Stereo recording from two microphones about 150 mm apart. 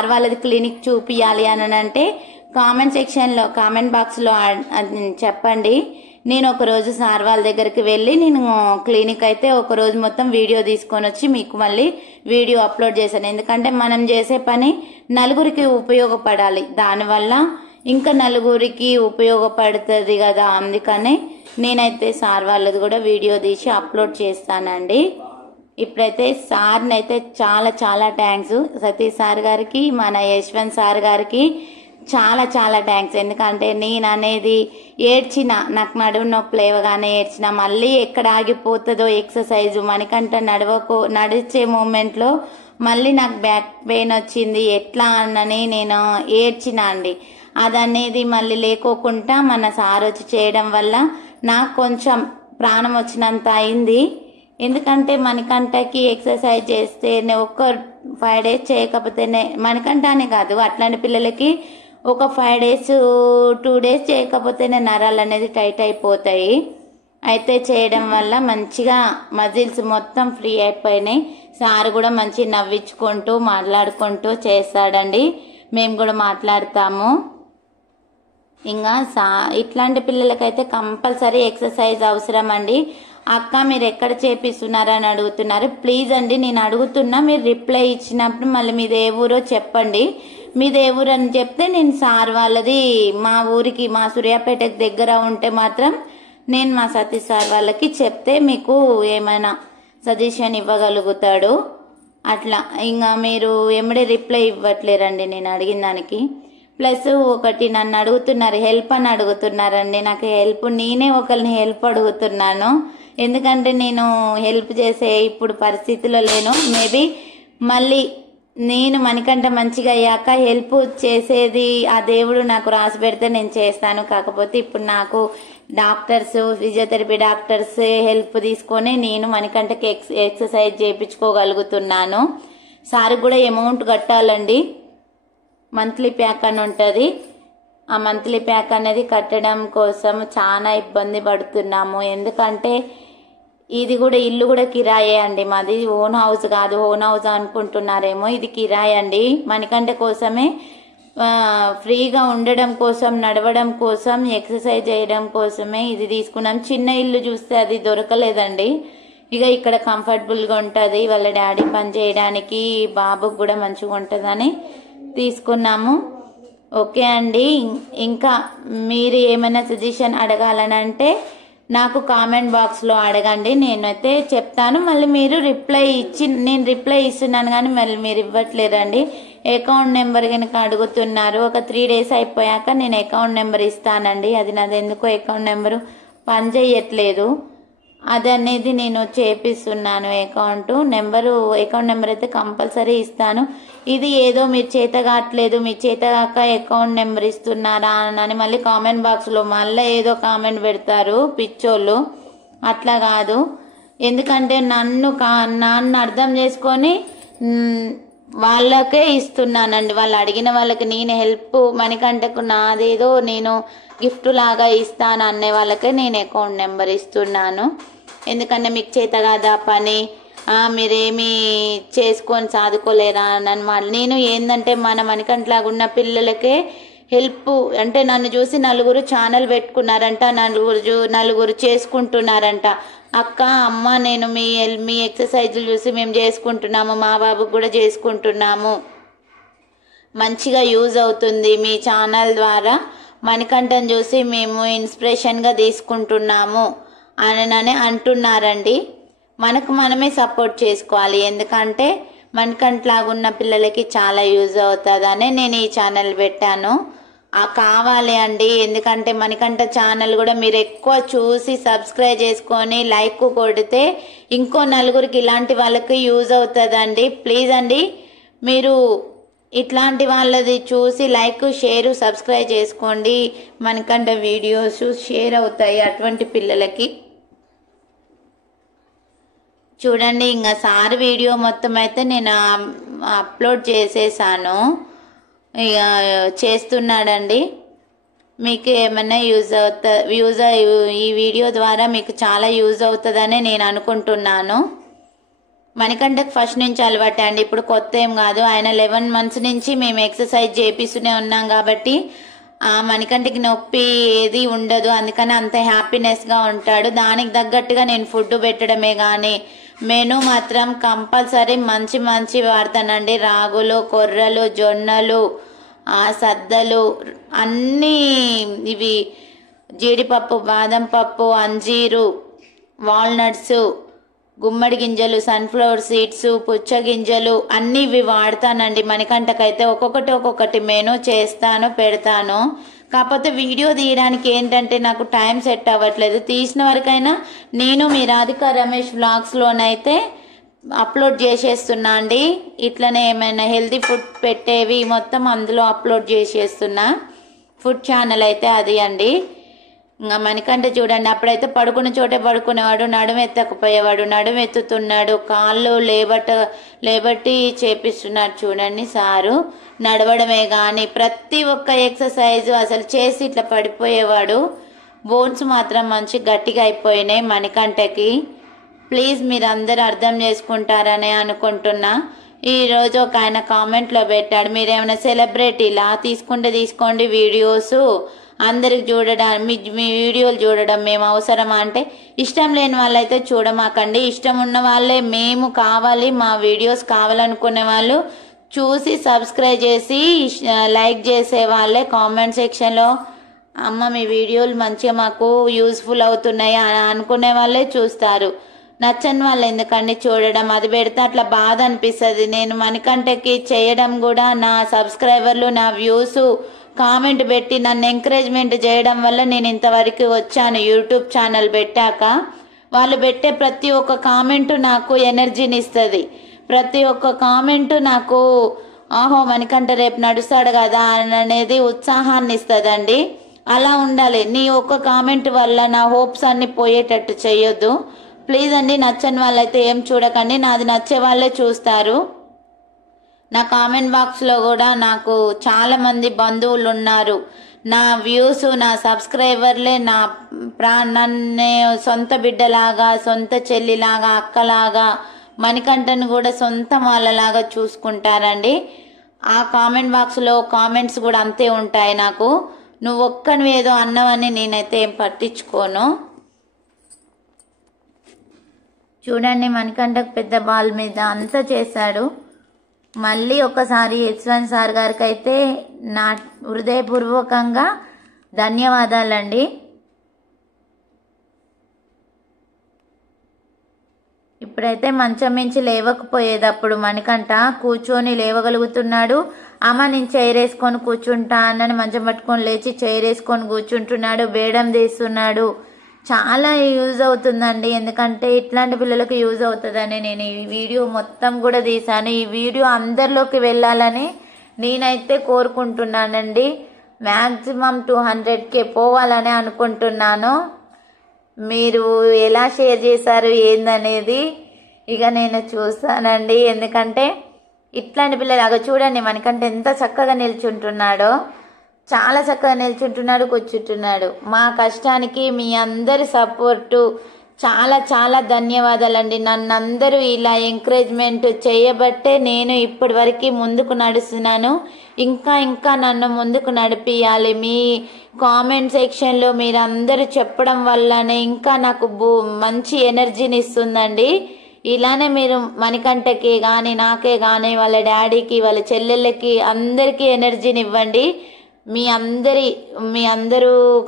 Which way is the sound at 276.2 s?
45° left (ahead or behind).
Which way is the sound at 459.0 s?
10° left (ahead or behind).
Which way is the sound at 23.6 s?
50° left (ahead or behind).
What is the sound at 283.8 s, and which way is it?
A woman's voice, 50° left (ahead or behind).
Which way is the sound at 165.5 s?
45° left (ahead or behind).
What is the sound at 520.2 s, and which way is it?
A woman's voice, 35° left (ahead or behind).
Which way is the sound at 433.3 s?
40° left (ahead or behind).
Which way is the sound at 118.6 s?
50° left (ahead or behind).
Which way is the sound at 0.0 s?
55° left (ahead or behind).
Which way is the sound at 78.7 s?
40° left (ahead or behind).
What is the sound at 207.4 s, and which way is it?
A woman's voice, 30° left (ahead or behind).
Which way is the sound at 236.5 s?
45° left (ahead or behind).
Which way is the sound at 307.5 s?
50° left (ahead or behind).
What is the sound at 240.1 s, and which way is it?
A woman's voice, 45° left (ahead or behind).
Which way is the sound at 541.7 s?
35° left (ahead or behind).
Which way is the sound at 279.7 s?
50° left (ahead or behind).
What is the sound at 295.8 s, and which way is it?
A woman's voice, 50° left (ahead or behind).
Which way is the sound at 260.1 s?
45° left (ahead or behind).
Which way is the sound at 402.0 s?
45° left (ahead or behind).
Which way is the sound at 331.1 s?
50° left (ahead or behind).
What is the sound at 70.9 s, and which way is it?
A woman's voice, 40° left (ahead or behind).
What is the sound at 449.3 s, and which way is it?
A woman's voice, 45° left (ahead or behind).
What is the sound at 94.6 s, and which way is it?
A woman's voice, 50° left (ahead or behind).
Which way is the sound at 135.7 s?
50° left (ahead or behind).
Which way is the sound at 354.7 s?
45° left (ahead or behind).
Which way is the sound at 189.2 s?
45° left (ahead or behind).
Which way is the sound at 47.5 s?
45° left (ahead or behind).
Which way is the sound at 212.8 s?
40° left (ahead or behind).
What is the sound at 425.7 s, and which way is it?
A woman's voice, 40° left (ahead or behind).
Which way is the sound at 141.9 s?
40° left (ahead or behind).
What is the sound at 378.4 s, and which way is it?
A woman's voice, 45° left (ahead or behind).